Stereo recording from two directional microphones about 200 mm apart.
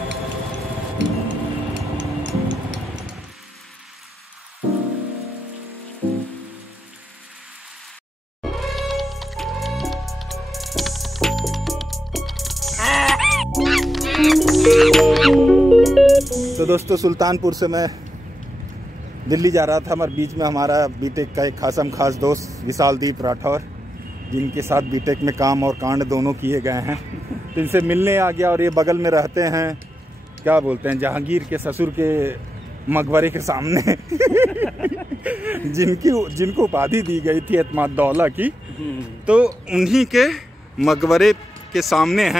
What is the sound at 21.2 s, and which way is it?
A man's voice, 15° right (ahead or behind).